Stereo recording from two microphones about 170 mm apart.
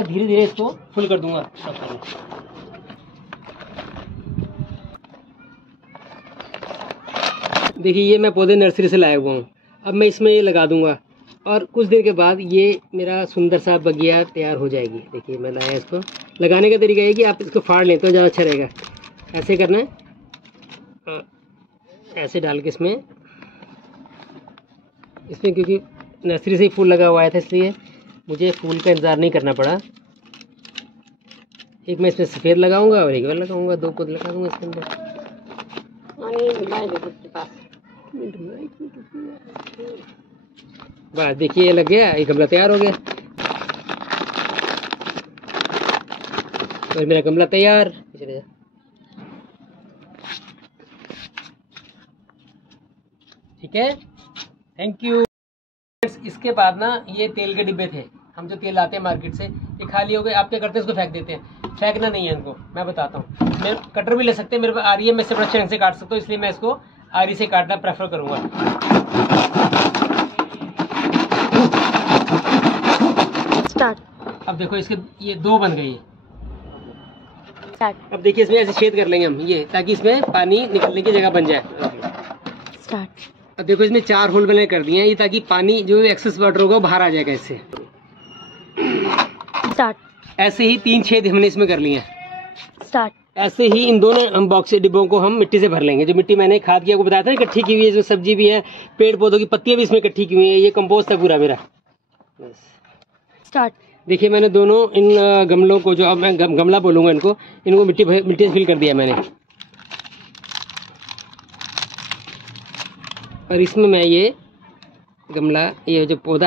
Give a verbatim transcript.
धीरे धीरे इसको फुल कर दूंगा। देखिए ये मैं पौधे नर्सरी से लाया हुआ हूँ। अब मैं इसमें ये लगा दूंगा और कुछ देर के बाद ये मेरा सुंदर सा बगिया तैयार हो जाएगी। देखिए मैं लाया इसको। लगाने का तरीका है कि आप इसको फाड़ लें तो ज़्यादा अच्छा रहेगा। ऐसे करना है, ऐसे डाल के इसमें इसमें क्योंकि नर्सरी से ही फूल लगा हुआ था इसलिए मुझे फूल का इंतज़ार नहीं करना पड़ा। एक मैं इसमें सफ़ेद लगाऊंगा और एक बार लगाऊंगा, दो पौधे लगा दूंगा इसके अंदर। बस देखिए ये लग गया, एक गमला तैयार हो गया और मेरा गमला तैयार। ठीक है, थैंक यू। इसके बाद ना ये तेल के डिब्बे थे, हम जो तेल लाते हैं मार्केट से, ये खाली हो गए। आप क्या करते हैं, इसको फेंक देते हैं। फेंकना नहीं है इनको, मैं बताता हूँ। मैं कटर भी ले सकते हैं, मेरे पास आरी है, मैं इससे बड़ा चंक से काट सकता हूँ, इसलिए मैं इसको आरी से काटना प्रेफर करूँगा। स्टार्ट। अब देखो इसके ये दो बन गई। स्टार्ट। अब देखिए इसमें ऐसे छेद कर लेंगे हम ये, ताकि इसमें पानी निकलने की जगह बन जाए। स्टार्ट। अब देखो इसमें चार होल मैंने कर दिए हैं, ये ताकि पानी जो एक्सेस वाटर होगा वो बाहर आ जाएगा इससे। स्टार्ट। ऐसे ही तीन छेद हमने इसमें कर लिए हैं। स्टार्ट। ऐसे ही इन दोनों हम बॉक्स डिब्बों को हम मिट्टी से भर लेंगे। जो मिट्टी मैंने खाद की आपको बताया था इकट्ठी की हुई है, जो सब्जी भी है, पेड़ पौधों की पत्तियां भी इसमें इकट्ठी की हुई है। ये कंपोस्ट है पूरा मेरा। स्टार्ट। देखिए मैंने दोनों इन गमलों को, जो अब मैं गमला बोलूँगा इनको, इनको मिट्टी मिट्टी से फिल कर दिया मैंने। और इसमें मैं ये गमला, ये जो पौधा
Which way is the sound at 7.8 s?
65° right (ahead or behind).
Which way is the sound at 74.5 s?
25° right (ahead or behind).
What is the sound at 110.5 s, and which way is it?
Computer keyboard, 20° right (ahead or behind).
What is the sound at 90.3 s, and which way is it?
Speech, 70° right (ahead or behind).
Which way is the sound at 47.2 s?
55° right (ahead or behind).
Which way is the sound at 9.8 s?
45° right (ahead or behind).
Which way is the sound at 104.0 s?
55° right (ahead or behind).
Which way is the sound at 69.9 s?
15° left (ahead or behind).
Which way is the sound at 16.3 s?
55° right (ahead or behind).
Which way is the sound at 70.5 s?
5° left (ahead or behind).